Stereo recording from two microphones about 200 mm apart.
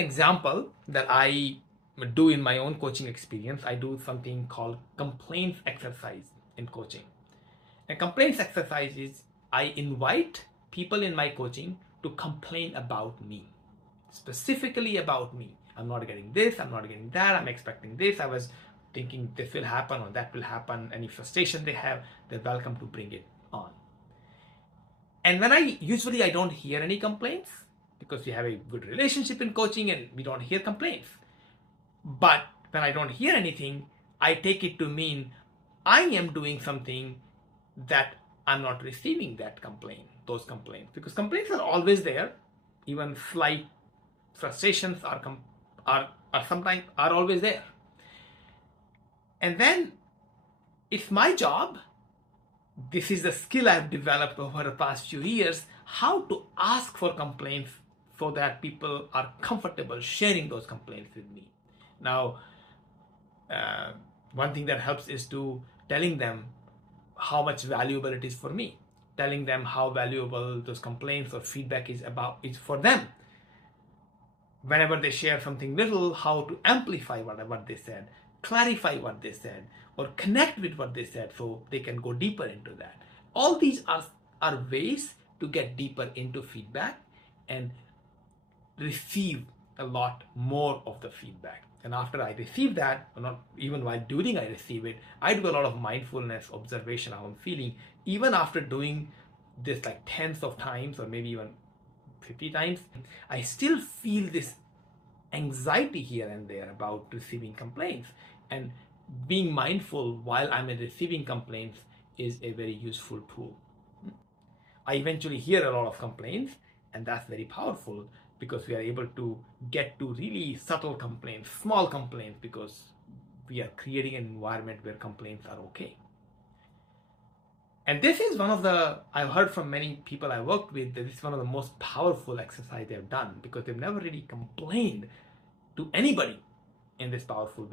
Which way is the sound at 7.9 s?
20° left (ahead or behind).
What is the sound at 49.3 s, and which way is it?
A woman's voice, 25° left (ahead or behind).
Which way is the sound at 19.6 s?
25° left (ahead or behind).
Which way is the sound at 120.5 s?
20° left (ahead or behind).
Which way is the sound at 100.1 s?
20° left (ahead or behind).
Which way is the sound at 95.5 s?
15° left (ahead or behind).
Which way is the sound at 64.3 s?
15° left (ahead or behind).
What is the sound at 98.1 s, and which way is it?
Speech, 25° left (ahead or behind).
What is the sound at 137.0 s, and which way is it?
Speech, 20° left (ahead or behind).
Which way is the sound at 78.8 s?
25° left (ahead or behind).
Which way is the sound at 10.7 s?
25° left (ahead or behind).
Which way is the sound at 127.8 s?
25° left (ahead or behind).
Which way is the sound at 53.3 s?
25° left (ahead or behind).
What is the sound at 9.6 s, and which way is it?
Speech, 15° left (ahead or behind).